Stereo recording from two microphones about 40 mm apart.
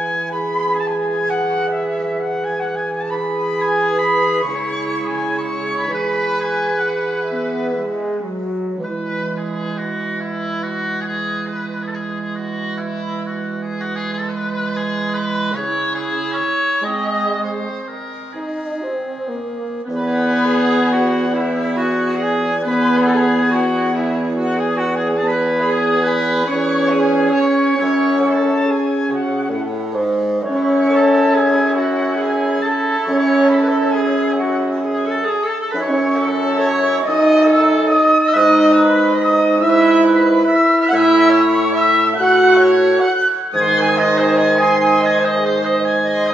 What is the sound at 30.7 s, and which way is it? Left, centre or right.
Music, centre.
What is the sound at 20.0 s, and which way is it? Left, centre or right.
Music, centre.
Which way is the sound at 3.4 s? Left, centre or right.
Centre.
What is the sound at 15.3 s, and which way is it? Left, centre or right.
Music, centre.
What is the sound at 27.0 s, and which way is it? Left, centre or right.
Music, centre.